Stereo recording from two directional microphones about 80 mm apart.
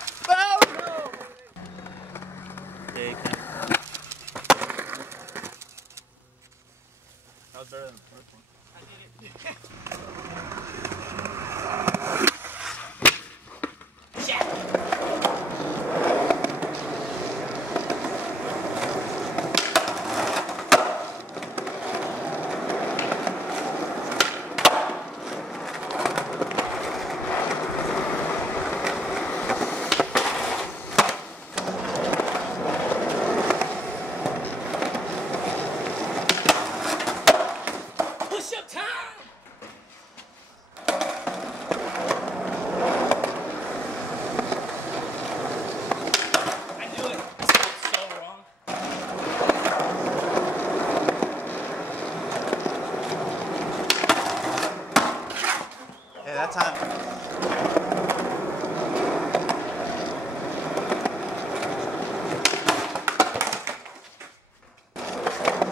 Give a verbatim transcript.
Oh, no. Yeah, you can. That was better than the first one. I did it. That time.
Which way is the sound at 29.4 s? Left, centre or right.
Centre.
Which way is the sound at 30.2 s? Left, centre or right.
Centre.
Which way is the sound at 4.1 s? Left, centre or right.
Right.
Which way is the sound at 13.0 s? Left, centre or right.
Centre.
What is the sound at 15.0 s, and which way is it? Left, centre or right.
Skateboard, right.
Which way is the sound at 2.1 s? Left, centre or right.
Left.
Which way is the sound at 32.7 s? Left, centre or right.
Centre.